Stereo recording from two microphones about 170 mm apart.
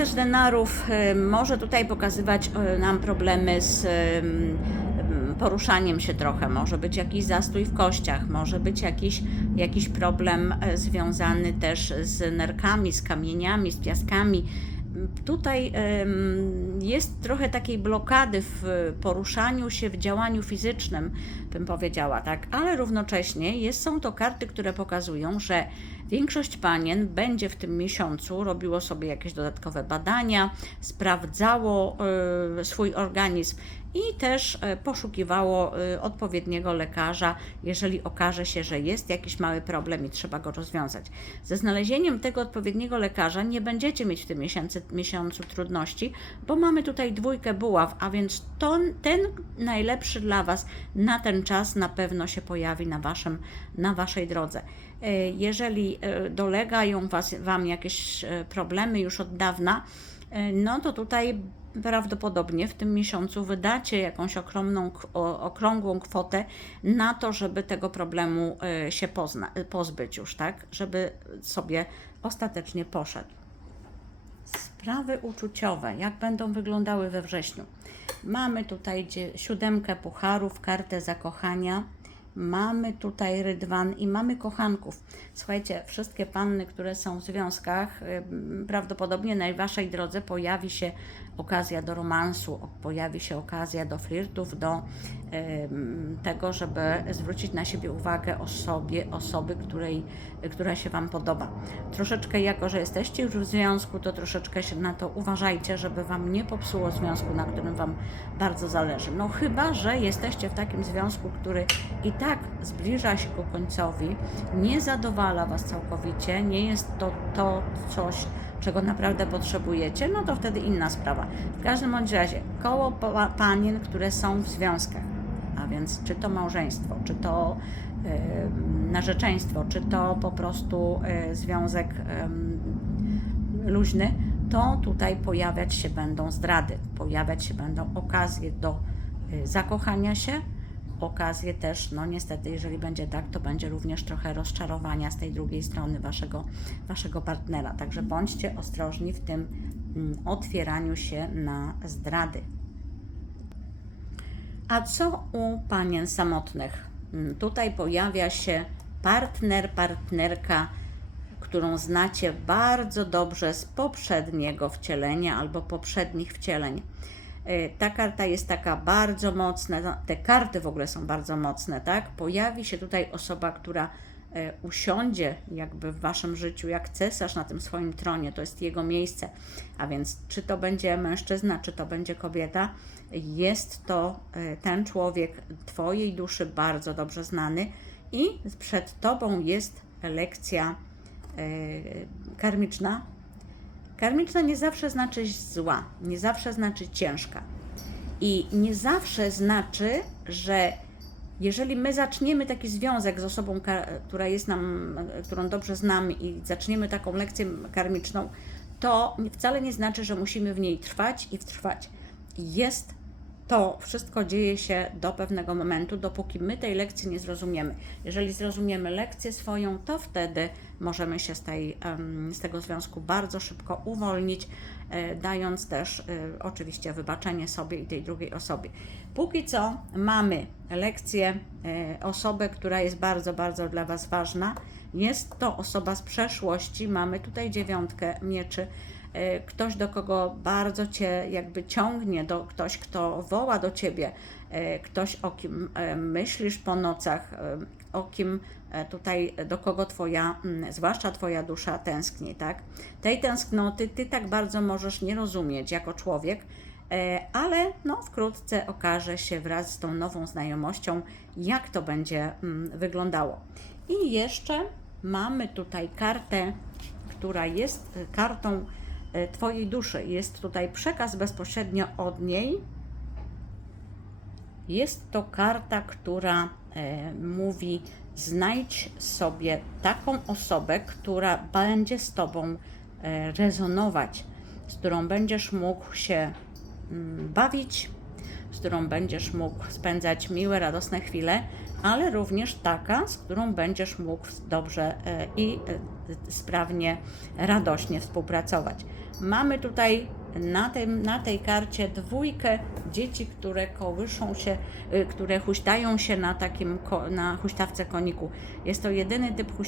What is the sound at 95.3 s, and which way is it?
A woman's voice, 10° right (ahead or behind).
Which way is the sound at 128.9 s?
10° right (ahead or behind).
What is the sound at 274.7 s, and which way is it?
A woman's voice, 10° right (ahead or behind).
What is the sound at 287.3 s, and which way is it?
A woman's voice, 15° right (ahead or behind).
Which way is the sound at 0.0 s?
10° right (ahead or behind).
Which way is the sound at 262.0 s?
15° right (ahead or behind).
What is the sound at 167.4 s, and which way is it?
Speech, 15° right (ahead or behind).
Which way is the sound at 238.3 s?
15° right (ahead or behind).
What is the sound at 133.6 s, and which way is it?
A woman's voice, 10° right (ahead or behind).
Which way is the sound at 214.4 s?
15° right (ahead or behind).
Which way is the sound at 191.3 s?
15° right (ahead or behind).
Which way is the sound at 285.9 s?
10° right (ahead or behind).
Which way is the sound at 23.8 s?
10° right (ahead or behind).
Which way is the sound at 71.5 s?
10° right (ahead or behind).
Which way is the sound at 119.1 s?
10° right (ahead or behind).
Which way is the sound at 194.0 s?
15° right (ahead or behind).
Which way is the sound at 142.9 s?
15° right (ahead or behind).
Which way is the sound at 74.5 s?
15° right (ahead or behind).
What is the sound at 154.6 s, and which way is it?
Speech, 15° right (ahead or behind).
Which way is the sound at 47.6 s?
10° right (ahead or behind).